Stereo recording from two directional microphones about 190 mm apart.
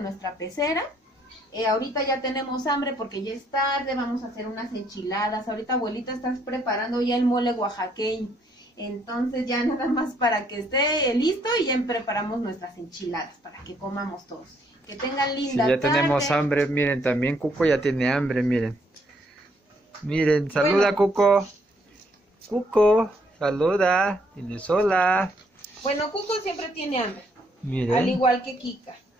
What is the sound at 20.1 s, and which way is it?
Speech, 5° left (ahead or behind).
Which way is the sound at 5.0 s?
20° left (ahead or behind).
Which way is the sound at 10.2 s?
20° left (ahead or behind).